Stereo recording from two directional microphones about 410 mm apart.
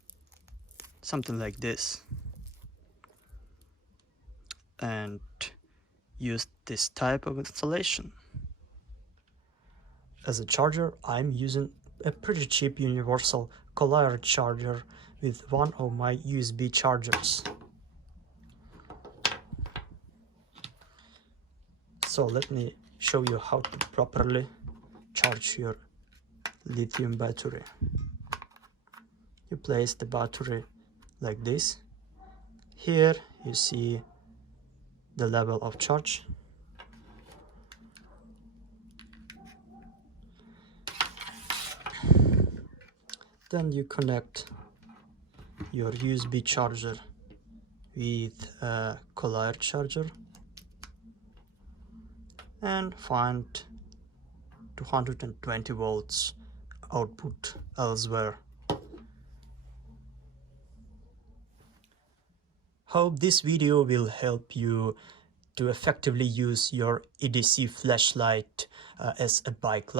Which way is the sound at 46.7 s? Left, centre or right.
Centre.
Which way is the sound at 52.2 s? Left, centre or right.
Centre.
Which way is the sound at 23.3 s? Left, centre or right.
Centre.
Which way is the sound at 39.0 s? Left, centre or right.
Centre.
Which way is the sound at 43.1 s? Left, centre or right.
Centre.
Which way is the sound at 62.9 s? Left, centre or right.
Centre.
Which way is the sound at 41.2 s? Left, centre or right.
Centre.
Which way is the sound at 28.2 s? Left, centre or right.
Centre.